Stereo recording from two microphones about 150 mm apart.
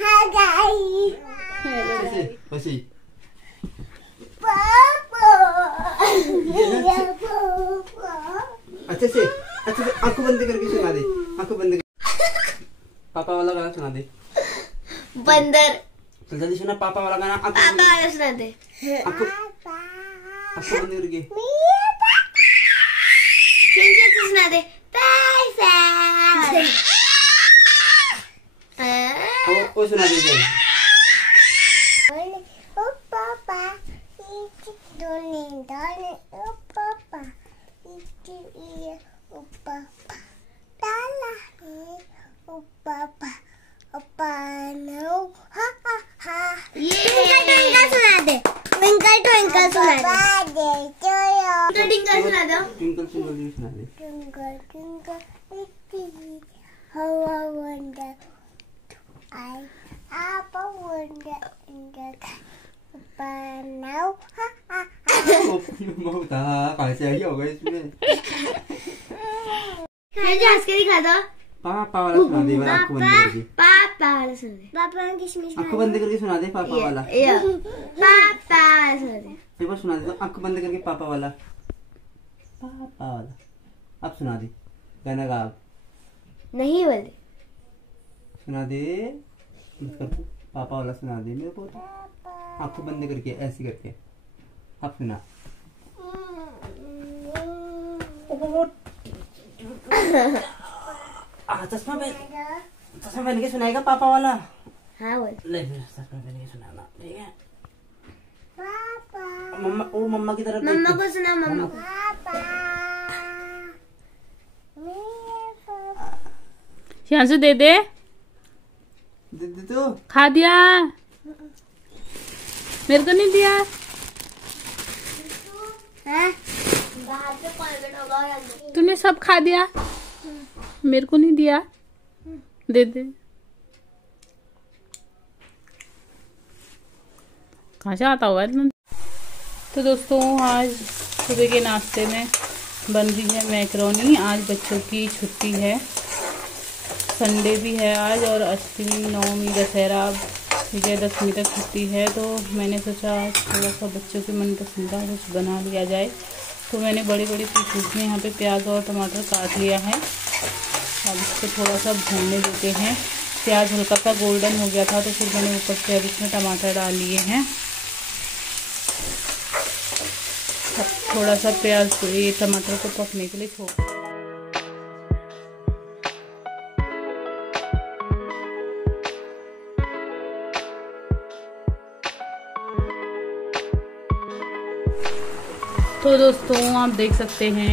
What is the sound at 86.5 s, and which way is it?
A woman's voice, 30° left (ahead or behind).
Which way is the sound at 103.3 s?
10° left (ahead or behind).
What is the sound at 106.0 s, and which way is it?
Speech, 5° right (ahead or behind).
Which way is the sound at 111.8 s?
5° right (ahead or behind).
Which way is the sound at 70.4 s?
75° left (ahead or behind).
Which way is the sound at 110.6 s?
85° left.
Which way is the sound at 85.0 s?
45° left (ahead or behind).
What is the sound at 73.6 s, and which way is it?
A child's voice, 75° left (ahead or behind).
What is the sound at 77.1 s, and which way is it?
Child singing, 75° left (ahead or behind).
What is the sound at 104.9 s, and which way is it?
Speech, 90° left.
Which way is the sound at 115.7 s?
30° right (ahead or behind).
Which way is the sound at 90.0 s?
40° left (ahead or behind).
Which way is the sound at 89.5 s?
25° left (ahead or behind).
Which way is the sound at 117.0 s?
Centre (ahead or behind).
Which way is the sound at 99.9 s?
55° left (ahead or behind).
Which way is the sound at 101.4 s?
15° left (ahead or behind).